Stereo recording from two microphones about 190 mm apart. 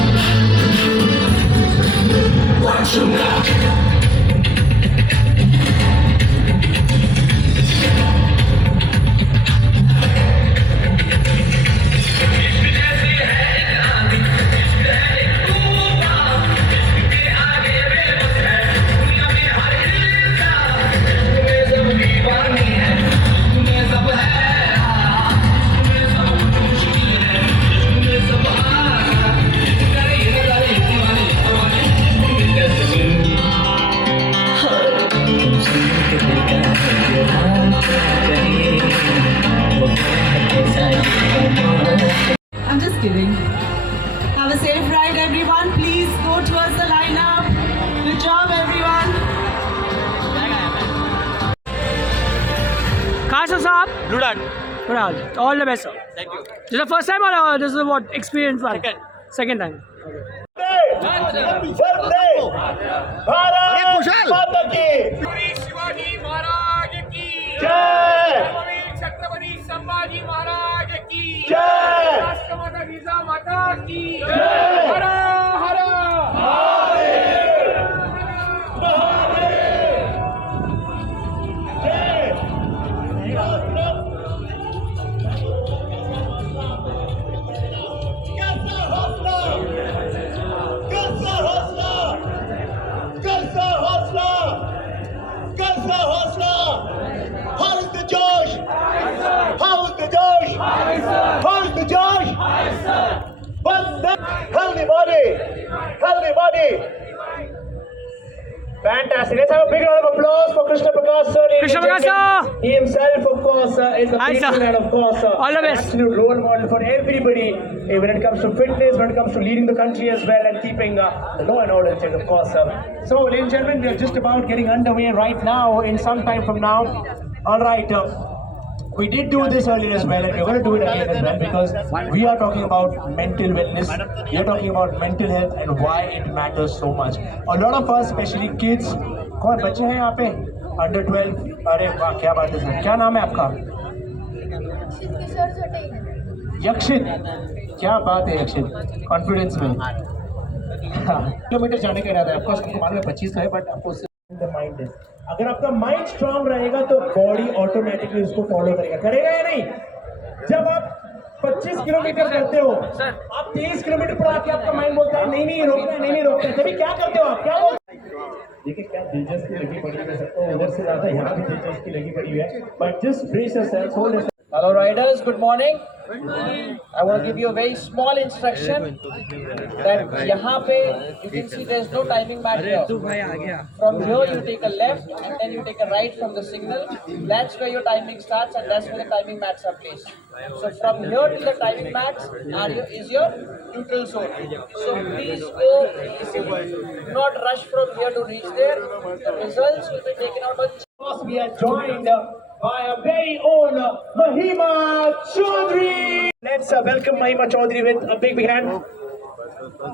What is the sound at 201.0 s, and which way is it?
A man's voice, 5° right (ahead or behind).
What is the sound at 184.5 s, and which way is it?
A woman's voice, 20° left (ahead or behind).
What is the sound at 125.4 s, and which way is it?
A man's voice, 20° left (ahead or behind).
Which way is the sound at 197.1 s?
10° left (ahead or behind).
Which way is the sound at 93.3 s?
30° right (ahead or behind).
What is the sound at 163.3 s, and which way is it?
A man's voice, 10° left (ahead or behind).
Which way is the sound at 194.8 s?
25° left (ahead or behind).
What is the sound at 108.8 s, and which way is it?
A man's voice, 5° right (ahead or behind).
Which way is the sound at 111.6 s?
5° left (ahead or behind).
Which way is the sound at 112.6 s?
45° left (ahead or behind).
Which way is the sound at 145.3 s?
20° left (ahead or behind).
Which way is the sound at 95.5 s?
35° right (ahead or behind).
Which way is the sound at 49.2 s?
15° left (ahead or behind).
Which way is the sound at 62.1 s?
40° left (ahead or behind).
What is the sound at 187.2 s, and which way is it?
A woman's voice, 20° left (ahead or behind).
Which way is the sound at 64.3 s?
25° left (ahead or behind).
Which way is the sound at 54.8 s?
Centre (ahead or behind).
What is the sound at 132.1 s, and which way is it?
A man's voice, 20° left (ahead or behind).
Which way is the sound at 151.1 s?
35° left (ahead or behind).